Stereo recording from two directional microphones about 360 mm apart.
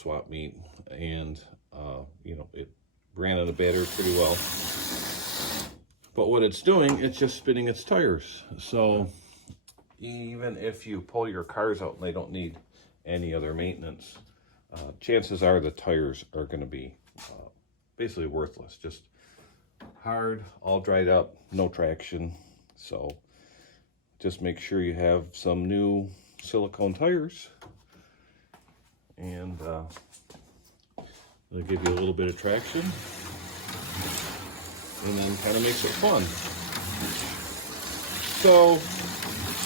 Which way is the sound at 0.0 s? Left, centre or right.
Centre.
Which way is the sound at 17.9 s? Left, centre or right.
Left.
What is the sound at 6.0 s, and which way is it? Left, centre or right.
Speech, centre.